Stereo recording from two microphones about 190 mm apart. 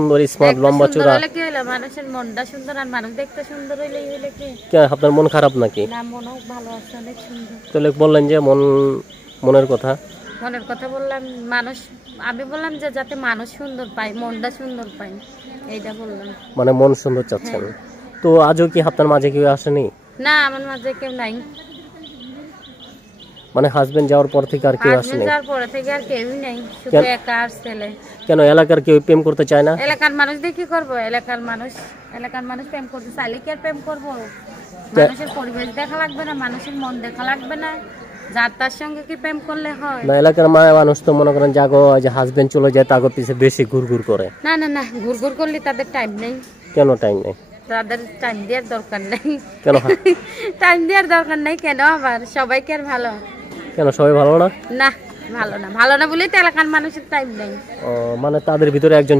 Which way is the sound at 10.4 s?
5° right (ahead or behind).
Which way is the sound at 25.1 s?
5° left (ahead or behind).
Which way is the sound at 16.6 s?
15° left (ahead or behind).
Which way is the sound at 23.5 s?
15° left (ahead or behind).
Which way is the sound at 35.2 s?
10° left (ahead or behind).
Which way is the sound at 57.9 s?
10° left (ahead or behind).